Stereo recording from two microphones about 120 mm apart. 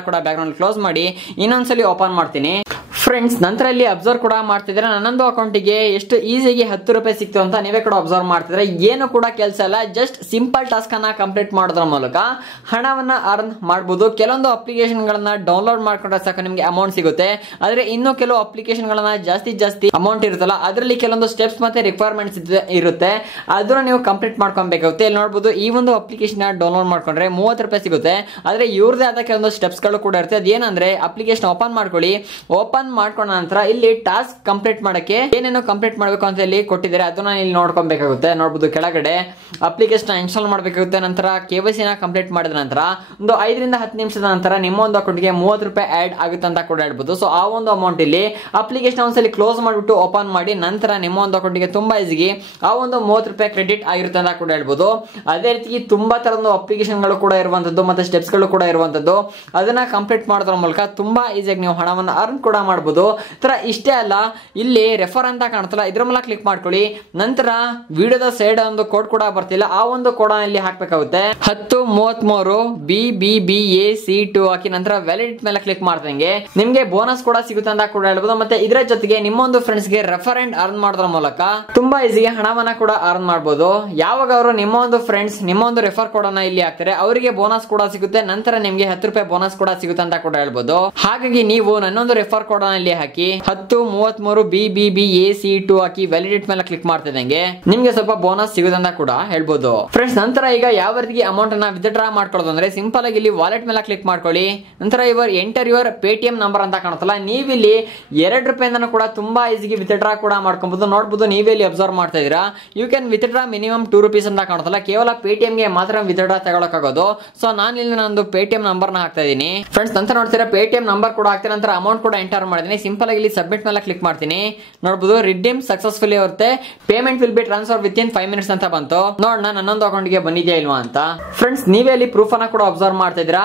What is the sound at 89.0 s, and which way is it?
Speech, 45° right (ahead or behind).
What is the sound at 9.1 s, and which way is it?
Speech, 40° right (ahead or behind).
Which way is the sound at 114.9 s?
30° right (ahead or behind).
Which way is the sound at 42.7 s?
30° right (ahead or behind).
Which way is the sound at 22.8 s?
25° right (ahead or behind).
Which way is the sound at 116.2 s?
45° right (ahead or behind).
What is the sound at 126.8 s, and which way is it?
Speech, 30° right (ahead or behind).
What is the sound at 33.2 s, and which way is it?
Speech, 25° right (ahead or behind).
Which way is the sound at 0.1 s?
50° right (ahead or behind).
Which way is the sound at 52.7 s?
25° right (ahead or behind).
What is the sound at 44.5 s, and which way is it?
Speech, 25° right (ahead or behind).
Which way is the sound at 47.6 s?
25° right (ahead or behind).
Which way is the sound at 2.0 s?
20° right (ahead or behind).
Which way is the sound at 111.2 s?
30° right (ahead or behind).